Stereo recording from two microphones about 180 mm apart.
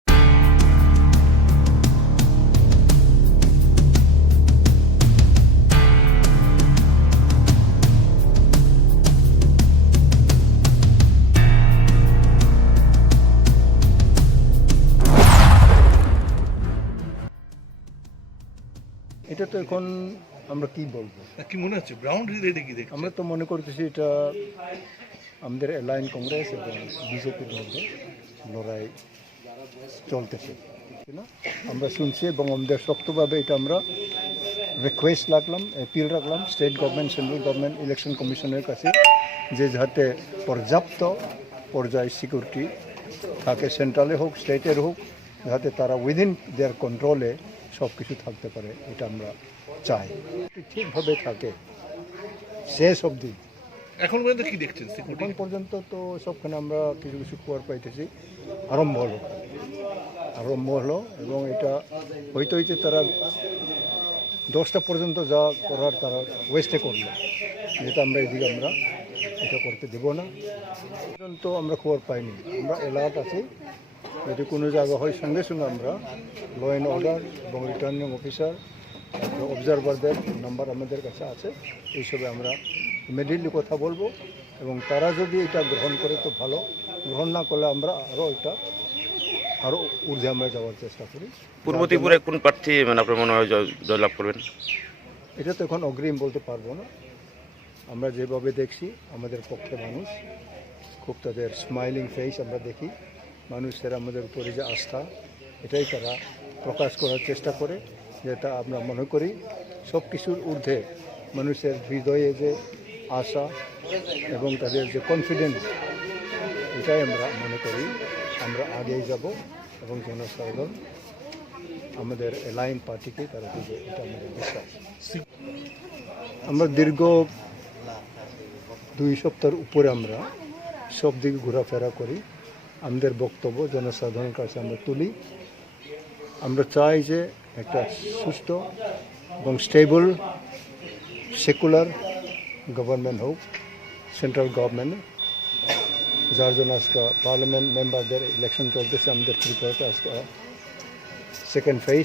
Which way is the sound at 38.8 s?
50° right (ahead or behind).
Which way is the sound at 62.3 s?
10° left (ahead or behind).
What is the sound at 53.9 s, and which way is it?
A man's voice, 60° left (ahead or behind).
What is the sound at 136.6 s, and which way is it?
Speech, 10° left (ahead or behind).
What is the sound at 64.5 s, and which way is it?
Speech, 10° left (ahead or behind).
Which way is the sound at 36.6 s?
10° left (ahead or behind).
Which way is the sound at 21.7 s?
60° left (ahead or behind).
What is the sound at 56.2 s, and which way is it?
Speech, 10° left (ahead or behind).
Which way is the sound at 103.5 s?
10° left (ahead or behind).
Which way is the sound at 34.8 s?
15° left (ahead or behind).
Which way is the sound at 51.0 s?
15° right (ahead or behind).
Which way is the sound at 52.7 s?
10° left (ahead or behind).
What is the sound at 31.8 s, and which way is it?
Speech, 15° left (ahead or behind).